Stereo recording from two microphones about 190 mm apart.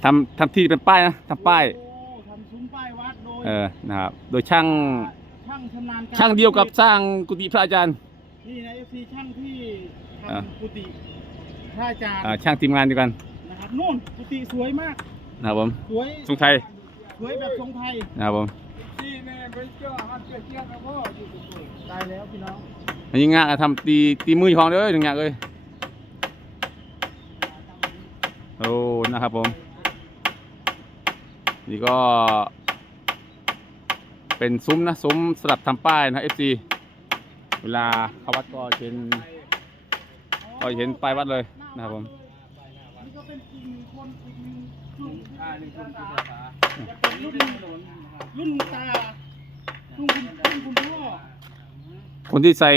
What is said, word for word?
ทำทำที่เป็นป้ายนะทำป้ายทำซุ้มป้ายวัดโดยเออนะครับโดยช่างช่างชำนาญการช่างเดียวกับสร้างกุฏิพระอาจารย์นี่นะเอฟซีช่างที่ทำกุฏิพระอาจารย์ช่างทีมงานเดียวกันนะครับนู่นกุฏิสวยมากนะครับผมสวยทรงไทยสวยแบบทรงไทยนะครับผมที่แม่เป็นเจ้าฮัทเจ้าเจ้าแล้วก็ตายแล้วพี่น้องอันนี้งานทำตีตีมือของเลยหนึ่งอย่างเลยโอ้นะครับผมนี่ก็เป็นซุ้มนะซุ้มสลับทำป้ายนะ เอฟ ซี เวลาเข้าวัดก็เห็นก็เห็นป้ายวัดเลยนะครับผมนี่ก็เป็นอีกหนึ่งคนอีกหนึ่งกลุ่มอ่าหนึ่งกลุ่มภาษาจะเป็นรุ่นรุ่นตารุ่นคุณรุ่นคุณพ่อคนที่ใส่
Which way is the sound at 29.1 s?
10° left (ahead or behind).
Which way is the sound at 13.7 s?
40° right (ahead or behind).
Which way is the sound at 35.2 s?
5° left (ahead or behind).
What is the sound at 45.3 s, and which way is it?
Speech, 55° right (ahead or behind).